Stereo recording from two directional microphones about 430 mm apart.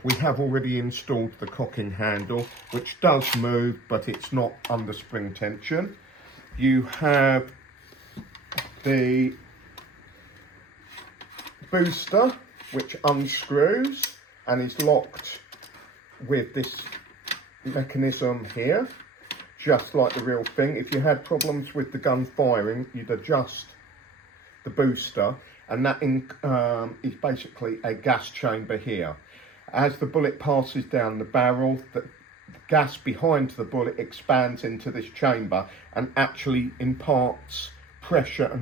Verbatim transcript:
We have already installed the cocking handle, which does move, but it's not under spring tension. You have the booster, which unscrews and is locked with this mechanism here, just like the real thing. If you had problems with the gun firing, you'd adjust the booster, and that in, um, is basically a gas chamber here. As the bullet passes down the barrel, the gas behind the bullet expands into this chamber and actually imparts pressure and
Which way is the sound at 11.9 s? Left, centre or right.
Left.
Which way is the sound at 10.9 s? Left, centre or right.
Left.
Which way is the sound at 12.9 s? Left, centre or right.
Centre.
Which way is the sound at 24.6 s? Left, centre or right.
Centre.